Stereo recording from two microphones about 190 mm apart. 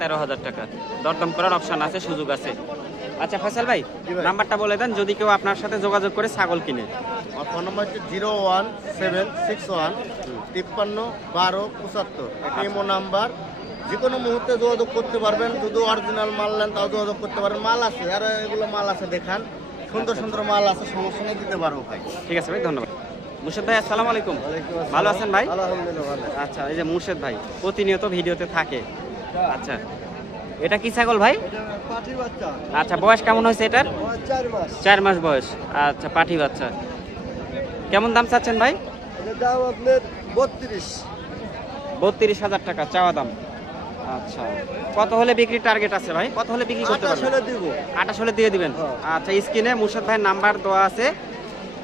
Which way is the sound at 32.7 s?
Centre (ahead or behind).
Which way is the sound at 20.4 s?
30° right (ahead or behind).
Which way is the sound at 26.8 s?
Centre (ahead or behind).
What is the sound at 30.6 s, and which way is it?
Speech, 5° right (ahead or behind).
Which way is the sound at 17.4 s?
10° left (ahead or behind).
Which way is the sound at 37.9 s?
Centre (ahead or behind).